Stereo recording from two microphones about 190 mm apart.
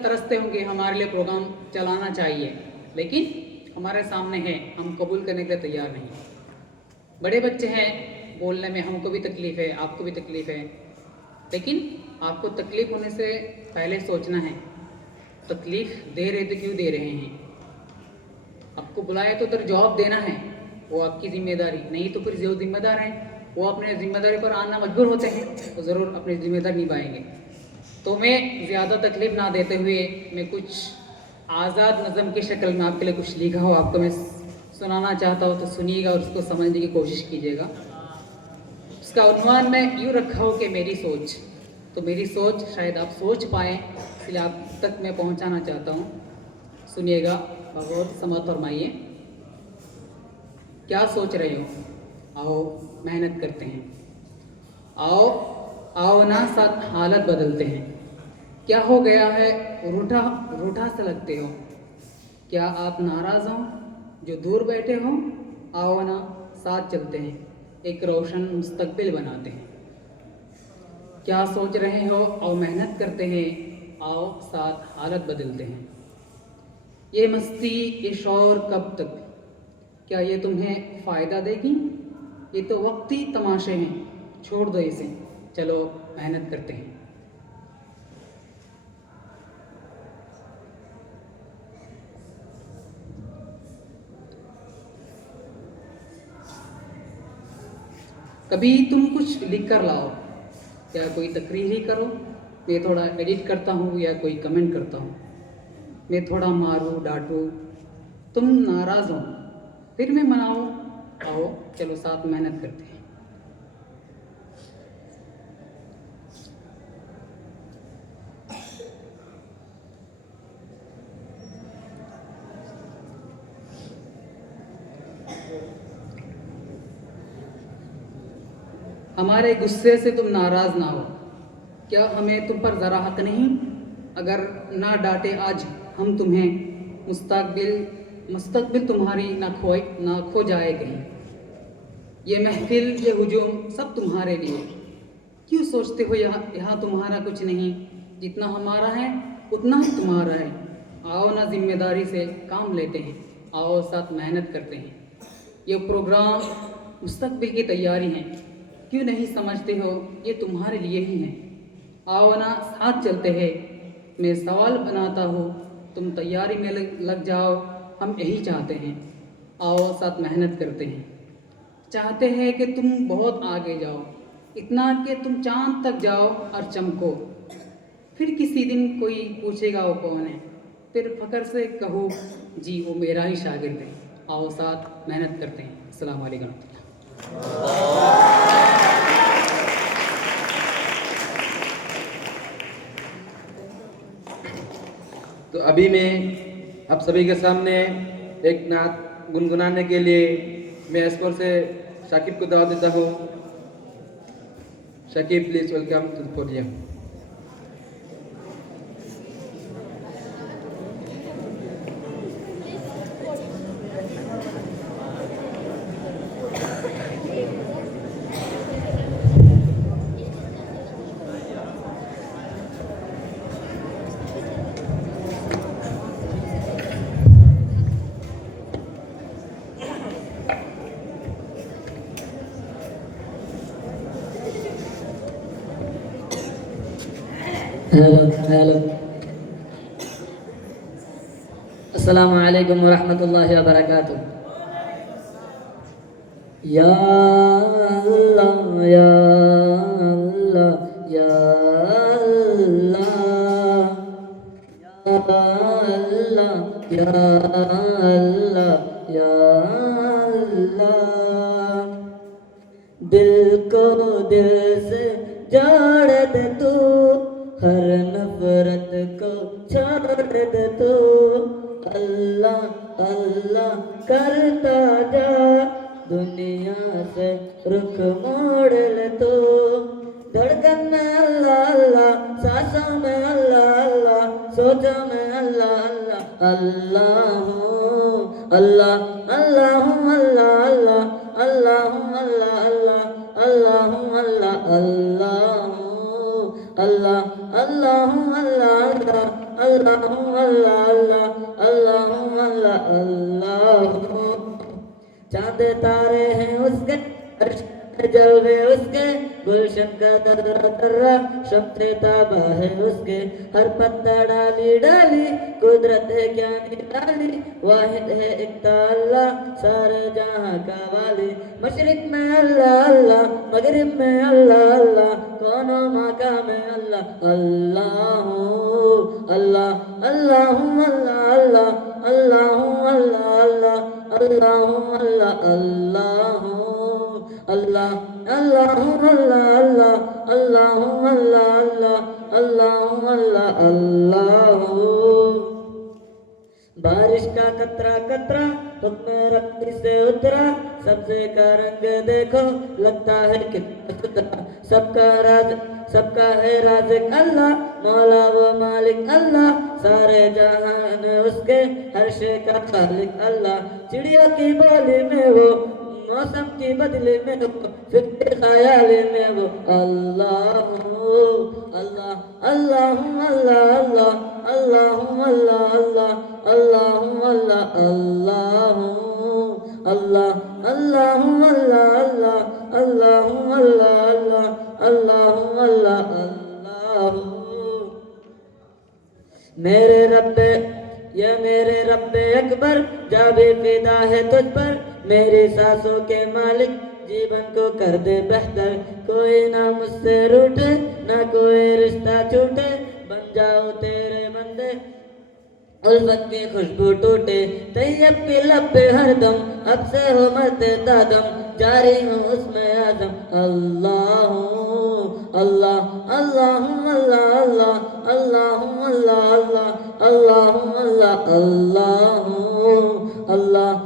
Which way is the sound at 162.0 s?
55° right (ahead or behind).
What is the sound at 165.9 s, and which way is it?
A man's voice, 55° right (ahead or behind).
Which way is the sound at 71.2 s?
55° right (ahead or behind).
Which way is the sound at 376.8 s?
55° right (ahead or behind).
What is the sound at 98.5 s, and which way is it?
Speech, 55° right (ahead or behind).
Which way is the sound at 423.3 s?
55° right (ahead or behind).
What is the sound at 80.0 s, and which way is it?
Speech, 55° right (ahead or behind).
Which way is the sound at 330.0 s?
55° right (ahead or behind).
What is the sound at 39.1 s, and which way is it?
A woman's voice, 55° right (ahead or behind).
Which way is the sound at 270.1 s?
55° right (ahead or behind).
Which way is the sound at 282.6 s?
55° right (ahead or behind).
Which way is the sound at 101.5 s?
55° right (ahead or behind).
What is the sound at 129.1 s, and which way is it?
A woman's voice, 55° right (ahead or behind).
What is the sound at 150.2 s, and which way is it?
A man's voice, 55° right (ahead or behind).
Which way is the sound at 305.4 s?
55° right (ahead or behind).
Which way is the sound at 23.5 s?
55° right (ahead or behind).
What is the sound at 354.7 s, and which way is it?
Singing, 55° right (ahead or behind).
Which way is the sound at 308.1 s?
55° right (ahead or behind).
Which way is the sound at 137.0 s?
55° right (ahead or behind).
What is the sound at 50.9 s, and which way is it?
A man's voice, 55° right (ahead or behind).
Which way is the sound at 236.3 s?
35° right (ahead or behind).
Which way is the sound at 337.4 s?
55° right (ahead or behind).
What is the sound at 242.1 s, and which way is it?
A man's voice, 55° right (ahead or behind).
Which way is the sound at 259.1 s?
55° right (ahead or behind).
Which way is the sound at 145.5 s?
55° right (ahead or behind).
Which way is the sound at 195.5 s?
55° right (ahead or behind).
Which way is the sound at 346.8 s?
55° right (ahead or behind).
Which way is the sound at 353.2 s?
55° right (ahead or behind).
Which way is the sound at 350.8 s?
55° right (ahead or behind).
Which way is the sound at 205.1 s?
55° right (ahead or behind).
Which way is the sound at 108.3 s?
55° right (ahead or behind).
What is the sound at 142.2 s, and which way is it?
A man's voice, 55° right (ahead or behind).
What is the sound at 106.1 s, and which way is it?
Speech, 55° right (ahead or behind).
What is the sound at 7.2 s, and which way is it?
A man's voice, 55° right (ahead or behind).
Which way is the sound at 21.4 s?
55° right (ahead or behind).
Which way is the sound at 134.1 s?
55° right (ahead or behind).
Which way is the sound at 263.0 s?
55° right (ahead or behind).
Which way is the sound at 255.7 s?
55° right (ahead or behind).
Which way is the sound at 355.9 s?
55° right (ahead or behind).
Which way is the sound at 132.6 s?
55° right (ahead or behind).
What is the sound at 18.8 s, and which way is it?
A man's voice, 55° right (ahead or behind).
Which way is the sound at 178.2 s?
55° right (ahead or behind).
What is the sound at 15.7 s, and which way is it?
A man's voice, 55° right (ahead or behind).